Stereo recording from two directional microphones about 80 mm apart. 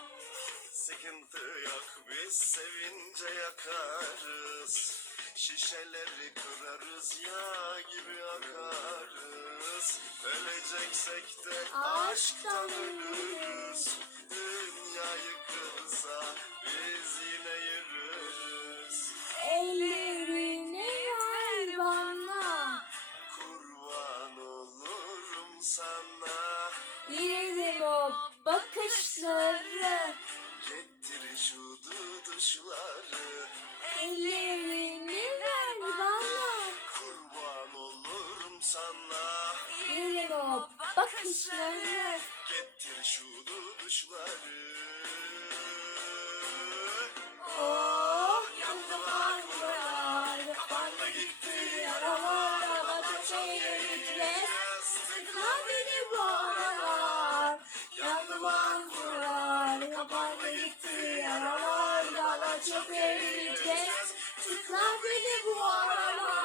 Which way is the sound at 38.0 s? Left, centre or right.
Left.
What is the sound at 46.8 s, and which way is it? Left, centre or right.
Music, left.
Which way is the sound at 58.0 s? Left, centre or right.
Left.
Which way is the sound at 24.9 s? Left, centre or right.
Left.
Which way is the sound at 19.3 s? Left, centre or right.
Left.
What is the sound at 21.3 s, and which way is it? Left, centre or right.
Music, left.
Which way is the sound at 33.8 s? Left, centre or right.
Left.